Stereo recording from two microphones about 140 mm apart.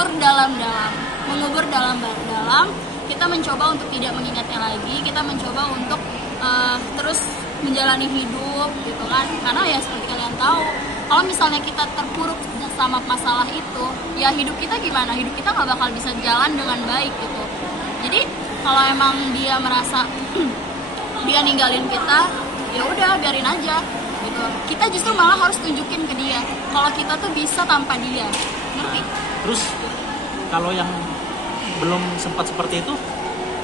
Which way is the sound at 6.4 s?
40° left (ahead or behind).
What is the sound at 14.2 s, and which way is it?
A woman's voice, 30° left (ahead or behind).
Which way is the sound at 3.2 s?
40° left (ahead or behind).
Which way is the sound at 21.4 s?
35° left (ahead or behind).